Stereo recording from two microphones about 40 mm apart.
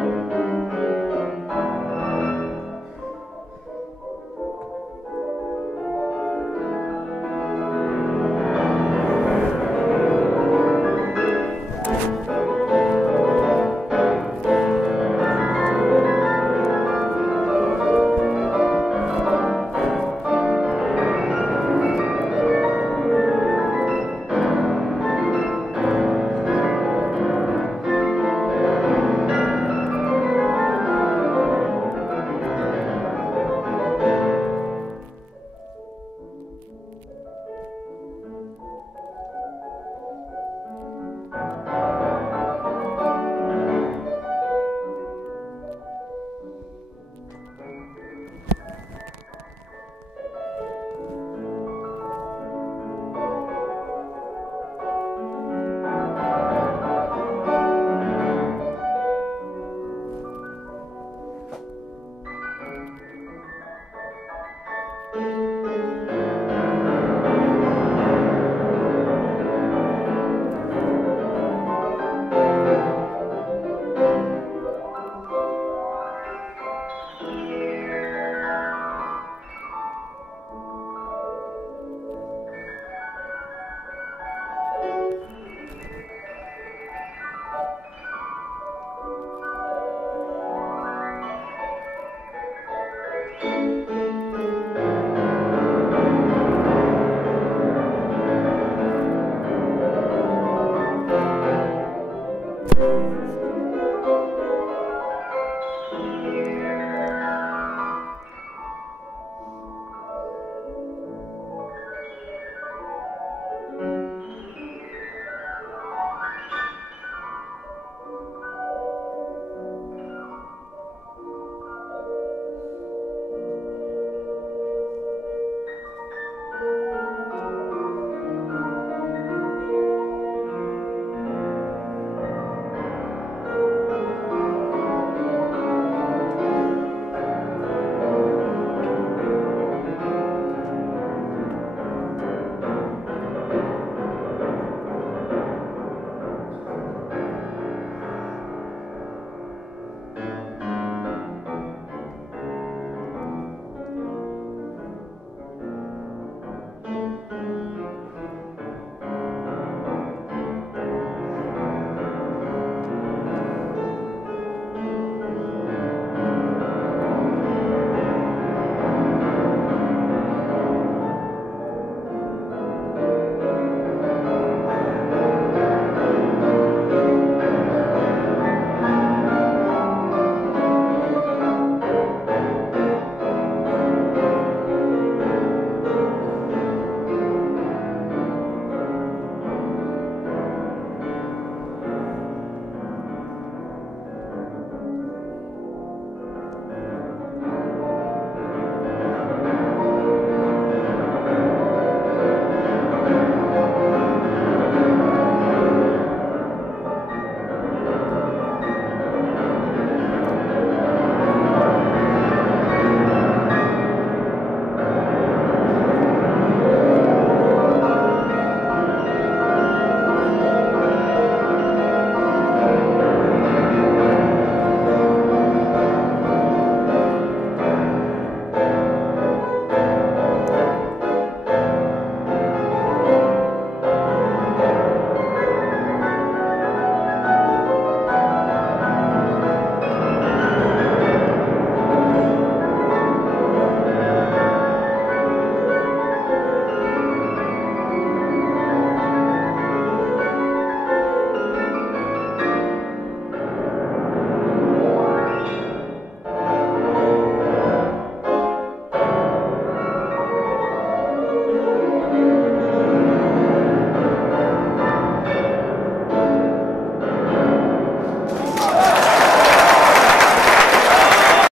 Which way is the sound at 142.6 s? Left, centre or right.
Centre.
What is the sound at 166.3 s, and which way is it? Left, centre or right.
Music, centre.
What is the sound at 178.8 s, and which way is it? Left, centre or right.
Music, centre.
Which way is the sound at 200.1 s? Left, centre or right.
Centre.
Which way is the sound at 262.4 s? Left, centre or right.
Centre.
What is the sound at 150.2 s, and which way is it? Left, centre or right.
Music, centre.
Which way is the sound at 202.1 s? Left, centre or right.
Right.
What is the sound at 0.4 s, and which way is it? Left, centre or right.
Music, centre.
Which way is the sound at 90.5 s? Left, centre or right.
Centre.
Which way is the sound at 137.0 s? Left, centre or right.
Centre.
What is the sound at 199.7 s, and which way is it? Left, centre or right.
Music, right.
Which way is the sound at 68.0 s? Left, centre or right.
Centre.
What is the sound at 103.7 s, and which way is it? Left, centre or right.
Music, centre.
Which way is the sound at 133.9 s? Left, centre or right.
Centre.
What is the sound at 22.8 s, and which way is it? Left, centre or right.
Music, centre.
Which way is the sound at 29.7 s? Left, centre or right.
Right.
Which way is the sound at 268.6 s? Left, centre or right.
Centre.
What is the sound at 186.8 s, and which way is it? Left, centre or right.
Music, centre.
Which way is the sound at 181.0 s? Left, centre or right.
Centre.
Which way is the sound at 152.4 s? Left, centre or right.
Centre.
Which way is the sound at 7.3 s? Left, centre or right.
Centre.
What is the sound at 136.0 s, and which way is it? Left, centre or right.
Music, centre.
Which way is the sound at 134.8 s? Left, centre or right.
Right.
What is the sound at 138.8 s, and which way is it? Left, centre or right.
Music, centre.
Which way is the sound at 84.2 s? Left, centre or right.
Centre.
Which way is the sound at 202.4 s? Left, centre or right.
Centre.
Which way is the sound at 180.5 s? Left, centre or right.
Centre.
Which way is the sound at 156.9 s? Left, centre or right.
Centre.